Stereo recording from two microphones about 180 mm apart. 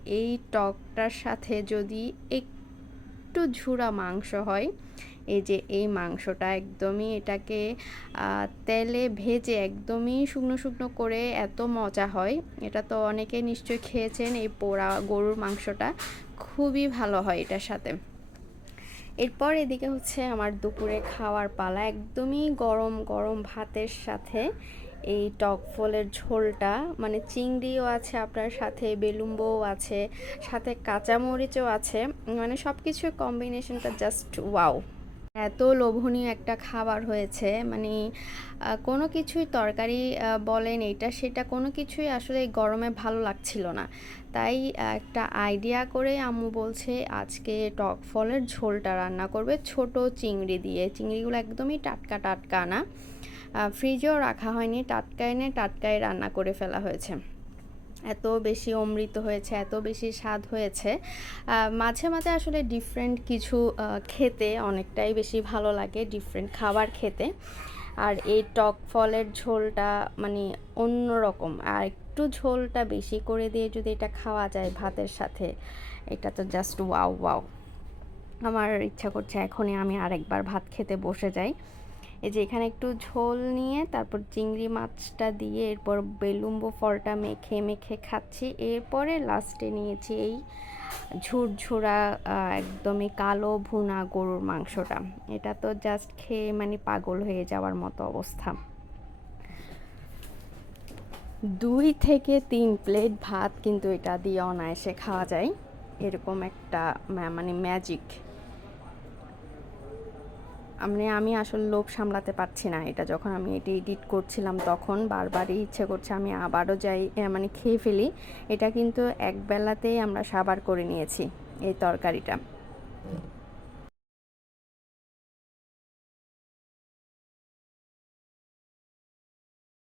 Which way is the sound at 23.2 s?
5° left (ahead or behind).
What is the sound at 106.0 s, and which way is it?
Speech, 5° left (ahead or behind).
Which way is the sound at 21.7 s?
5° left (ahead or behind).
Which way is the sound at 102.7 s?
15° right (ahead or behind).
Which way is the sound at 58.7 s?
Centre (ahead or behind).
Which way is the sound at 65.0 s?
5° left (ahead or behind).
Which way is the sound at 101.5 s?
Centre (ahead or behind).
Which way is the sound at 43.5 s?
Centre (ahead or behind).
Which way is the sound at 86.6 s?
10° left (ahead or behind).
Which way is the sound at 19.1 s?
5° left (ahead or behind).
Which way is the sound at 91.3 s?
Centre (ahead or behind).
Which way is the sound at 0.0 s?
5° left (ahead or behind).